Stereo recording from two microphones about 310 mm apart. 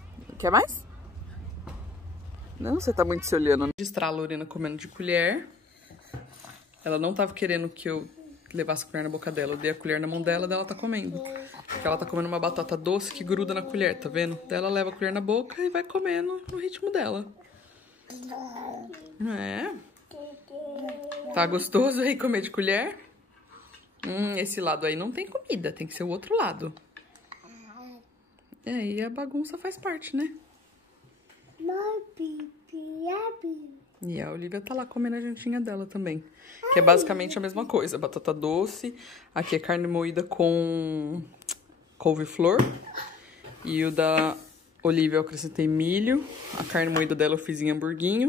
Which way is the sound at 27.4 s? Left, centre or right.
Centre.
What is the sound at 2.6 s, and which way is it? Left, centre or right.
Speech, centre.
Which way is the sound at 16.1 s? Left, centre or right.
Centre.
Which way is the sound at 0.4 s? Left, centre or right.
Centre.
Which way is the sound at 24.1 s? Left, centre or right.
Centre.